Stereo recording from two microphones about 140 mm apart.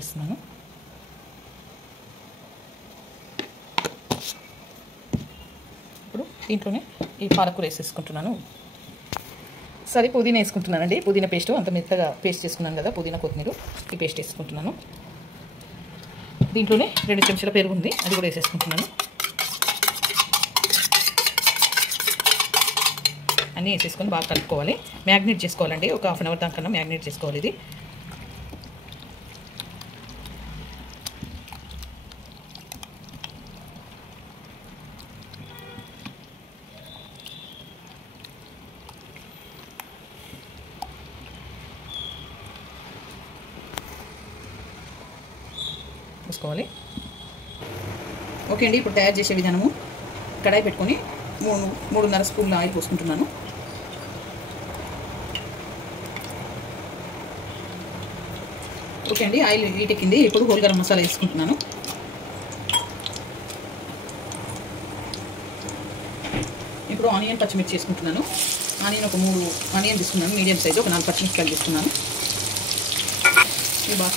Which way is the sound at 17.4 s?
10° right (ahead or behind).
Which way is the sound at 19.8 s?
15° right (ahead or behind).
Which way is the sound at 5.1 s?
35° right (ahead or behind).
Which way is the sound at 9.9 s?
20° right (ahead or behind).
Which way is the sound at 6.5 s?
5° left (ahead or behind).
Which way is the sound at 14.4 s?
20° right (ahead or behind).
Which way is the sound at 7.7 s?
10° right (ahead or behind).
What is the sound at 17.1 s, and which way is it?
A woman's voice, 10° left (ahead or behind).